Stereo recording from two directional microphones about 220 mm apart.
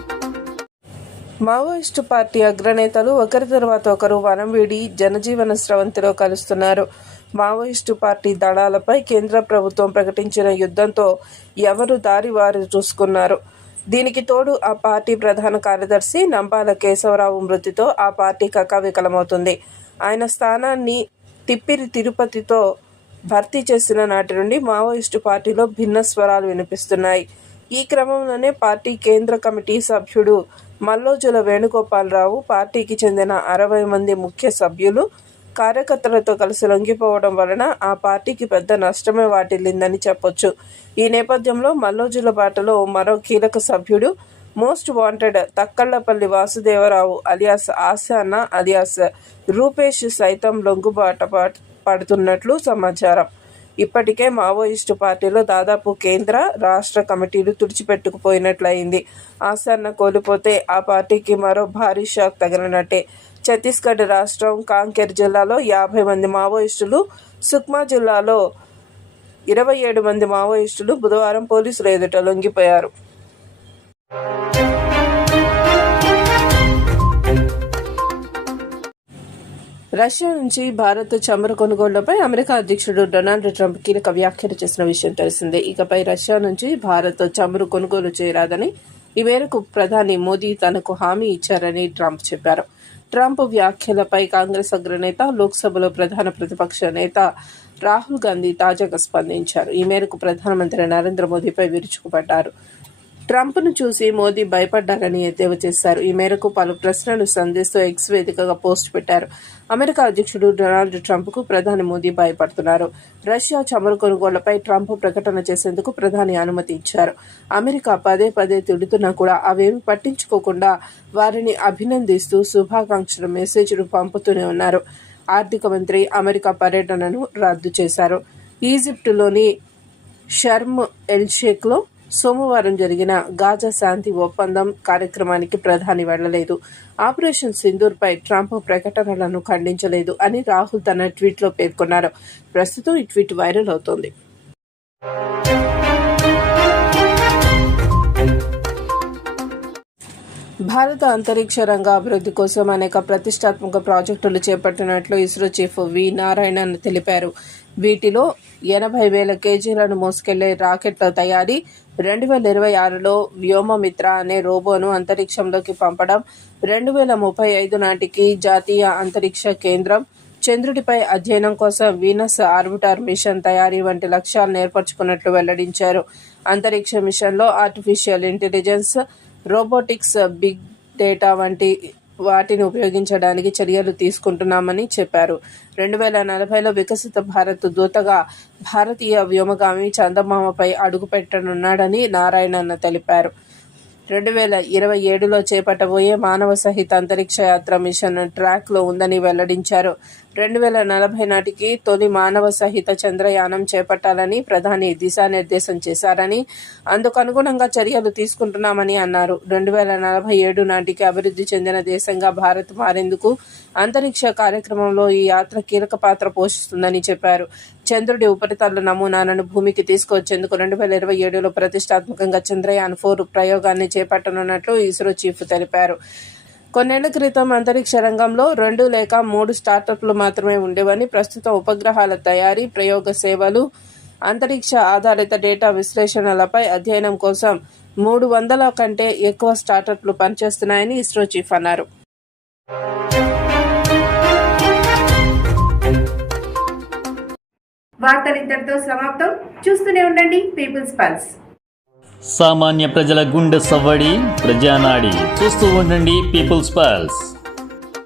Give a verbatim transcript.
Maoist party అగ్రనేతలు ఒకరి తర్వాత ఒకరు వనం వీడి జనజీవన స్రవంతిలో కలుస్తున్నారు. మావోయిస్టు పార్టీ దళాలపై కేంద్ర ప్రభుత్వం ప్రకటించిన యుద్ధంతో ఎవరు దారి వారు చూసుకున్నారు. దీనికి తోడు ఆ పార్టీ ప్రధాన కార్యదర్శి నంబాల కేశవరావు మృతితో ఆ పార్టీ కకావికలమవుతుంది. ఆయన స్థానాన్ని తిప్పిరి తిరుపతితో భర్తీ చేసిన నాటి నుండి మావోయిస్టు పార్టీలో భిన్న స్వరాలు వినిపిస్తున్నాయి. ఈ క్రమంలోనే పార్టీ కేంద్ర కమిటీ సభ్యుడు మల్లోజుల వేణుగోపాలరావు పార్టీకి చెందిన అరవై మంది ముఖ్య సభ్యులు కార్యకర్తలతో కలిసి లొంగిపోవడం వలన ఆ పార్టీకి పెద్ద నష్టమే వాటిల్లిందని చెప్పొచ్చు. ఈ నేపథ్యంలో మల్లోజుల బాటలో మరో కీలక సభ్యుడు most wanted Thakkallapalli Vasudevarao alias ఆశాన alias Rupesh సైతం లొంగుబాట పడుతున్నట్లు సమాచారం. ఇప్పటికే మావోయిస్టు పార్టీలో దాదాపు కేంద్ర రాష్ట్ర కమిటీలు తుడిచిపెట్టుకుపోయినట్లయింది. ఆశాన్న కోల్పోతే ఆ పార్టీకి మరో భారీ షాక్ తగిలినట్టే. ఛత్తీస్గఢ్ రాష్ట్రం కాంకేర్ జిల్లాలో యాభై మంది మావోయిస్టులు, సుక్మా జిల్లాలో ఇరవై ఏడు మంది మావోయిస్టులు బుధవారం పోలీసుల ఎదుట లొంగిపోయారు. రష్యా నుంచి భారత్ చమురు కొనుగోళ్లపై అమెరికా అధ్యక్షుడు డొనాల్డ్ ట్రంప్ కీలక వ్యాఖ్యలు చేసిన విషయం తెలిసిందే. ఇకపై రష్యా నుంచి భారత్ చమురు కొనుగోలు చేయరాదని ఈ మేరకు ప్రధాని మోదీ తనకు హామీ ఇచ్చారని ట్రంప్ చెప్పారు. ట్రంప్ వ్యాఖ్యలపై కాంగ్రెస్ అగ్రనేత, లోక్సభలో ప్రధాన ప్రతిపక్ష నేత రాహుల్ గాంధీ తాజాగా స్పందించారు. ఈ మేరకు ప్రధానమంత్రి నరేంద్ర మోదీపై విరుచుకుపడ్డారు. ట్రంప్ను చూసి మోదీ భయపడ్డారని ఎద్దేవా చేశారు. ఈ మేరకు పలు ప్రశ్నలు సంధిస్తూ ఎక్స్ వేదికగా పోస్ట్ పెట్టారు. అమెరికా అధ్యక్షుడు డొనాల్డ్ ట్రంప్కు ప్రధాని మోదీ భయపడుతున్నారు. రష్యా చమురు కొనుగోళ్లపై ట్రంప్ ప్రకటన చేసేందుకు ప్రధాని అనుమతి ఇచ్చారు. అమెరికా పదే పదే తిడుతున్నా కూడా అవేమి పట్టించుకోకుండా వారిని అభినందిస్తూ శుభాకాంక్షల మెసేజ్లు పంపుతూనే ఉన్నారు. ఆర్థిక మంత్రి అమెరికా పర్యటనను రద్దు చేశారు. ఈజిప్టులోని షర్మ్ ఎల్ షేఖ్లో సోమవారం జరిగిన గాజా శాంతి ఒప్పందం కార్యక్రమానికి ప్రధాని వెళ్లలేదు. ఆపరేషన్ సింధూర్పై ట్రంప్ ప్రకటనలను ఖండించలేదు అని రాహుల్ తన ట్వీట్లో పేర్కొన్నారు. ప్రస్తుతం ఈ ట్వీట్ వైరల్ అవుతోంది. భారత అంతరిక్ష రంగ అభివృద్ధి కోసం అనేక ప్రతిష్టాత్మక ప్రాజెక్టులు చేపట్టినట్లు ఇస్రో చీఫ్ వి నారాయణన్ తెలిపారు. వీటిలో ఎనభై వేల కేజీలను మోసుకెళ్లే రాకెట్ల తయారీ, రెండు వేల ఇరవై ఆరులో వ్యోమమిత్ర అనే రోబోను అంతరిక్షంలోకి పంపడం, రెండు వేల ముప్పై ఐదు నాటికి జాతీయ అంతరిక్ష కేంద్రం, చంద్రుడిపై అధ్యయనం కోసం వీనస్ ఆర్బిటర్ మిషన్ తయారీ వంటి లక్ష్యాలు నేర్పరచుకున్నట్లు వెల్లడించారు. అంతరిక్ష మిషన్లో artificial intelligence, robotics, big data వంటి వాటిని ఉపయోగించడానికి చర్యలు తీసుకుంటున్నామని చెప్పారు. రెండు వేల నలభైలో వికసిత భారత్ దూతగా భారతీయ వ్యోమగామి చందమామపై అడుగుపెట్టనున్నాడని నారాయణన్ తెలిపారు. రెండు వేల ఇరవై ఏడులో చేపట్టబోయే మానవ సహిత అంతరిక్ష యాత్ర మిషన్ ట్రాక్ లో ఉందని వెల్లడించారు. రెండు వేల నలభై నాటికి తొలి మానవ సహిత చంద్రయానం చేపట్టాలని ప్రధాని దిశానిర్దేశం చేశారని, అందుకు అనుగుణంగా చర్యలు తీసుకుంటున్నామని అన్నారు. రెండు వేల నలభై ఏడు నాటికి అభివృద్ధి చెందిన దేశంగా భారత్ మారేందుకు అంతరిక్ష కార్యక్రమంలో ఈ యాత్ర కీలక పాత్ర పోషిస్తుందని చెప్పారు. చంద్రుడి ఉపరితల నమూనాలను భూమికి తీసుకువచ్చేందుకు రెండు వేల ఇరవై ఏడులో ప్రతిష్టాత్మకంగా చంద్రయాన్ ఫోర్ ప్రయోగాన్ని చేపట్టనున్నట్లు ఇస్రో చీఫ్ తెలిపారు. కొన్నేళ్ల క్రితం అంతరిక్ష రంగంలో రెండు లేక మూడు స్టార్టప్లు మాత్రమే ఉండేవని, ప్రస్తుతం ఉపగ్రహాల తయారీ, ప్రయోగ సేవలు, అంతరిక్ష ఆధారిత డేటా విశ్లేషణలపై అధ్యయనం కోసం మూడు వందల కంటే ఎక్కువ స్టార్టప్లు పనిచేస్తున్నాయని ఇస్రో చీఫ్ అన్నారు. వార్తలు ఇంతటితో సమాప్తం. చూస్తూనే ఉండండి పీపుల్స్ పల్స్. సామాన్య ప్రజల గుండె సవ్వడి, ప్రజానాడి. చూస్తూ ఉండండి పీపుల్స్ పల్స్.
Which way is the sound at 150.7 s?
15° left (ahead or behind).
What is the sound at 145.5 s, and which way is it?
Music, centre (ahead or behind).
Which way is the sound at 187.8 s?
15° left (ahead or behind).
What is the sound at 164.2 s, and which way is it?
A woman's voice, 15° left (ahead or behind).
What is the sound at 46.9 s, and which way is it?
Speech, 15° left (ahead or behind).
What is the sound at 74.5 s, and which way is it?
Music, centre (ahead or behind).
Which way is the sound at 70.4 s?
15° left (ahead or behind).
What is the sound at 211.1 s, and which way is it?
A woman's voice, 15° left (ahead or behind).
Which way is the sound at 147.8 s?
Centre (ahead or behind).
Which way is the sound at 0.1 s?
Centre (ahead or behind).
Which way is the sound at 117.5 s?
10° left (ahead or behind).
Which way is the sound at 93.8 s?
15° left (ahead or behind).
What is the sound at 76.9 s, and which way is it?
Music, centre (ahead or behind).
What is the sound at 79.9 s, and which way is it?
A woman's voice, 15° left (ahead or behind).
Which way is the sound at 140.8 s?
10° left (ahead or behind).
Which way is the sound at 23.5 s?
15° left (ahead or behind).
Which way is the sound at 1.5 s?
15° left (ahead or behind).